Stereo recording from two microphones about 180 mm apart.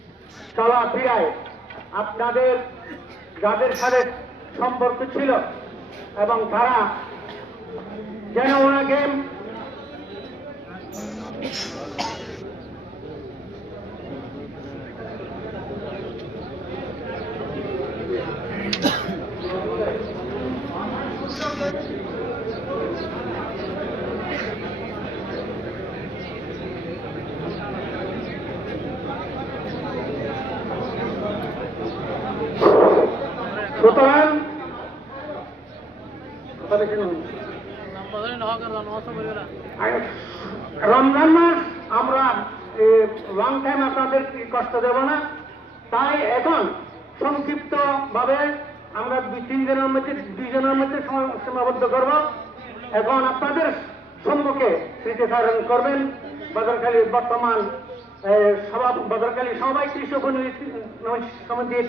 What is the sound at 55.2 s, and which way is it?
A man's voice, 10° left (ahead or behind).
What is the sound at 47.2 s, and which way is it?
A man's voice, 15° left (ahead or behind).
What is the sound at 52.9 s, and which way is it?
A man's voice, 20° left (ahead or behind).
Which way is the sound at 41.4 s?
10° left (ahead or behind).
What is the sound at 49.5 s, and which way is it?
A man's voice, 15° left (ahead or behind).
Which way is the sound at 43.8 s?
20° left (ahead or behind).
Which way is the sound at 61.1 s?
Centre (ahead or behind).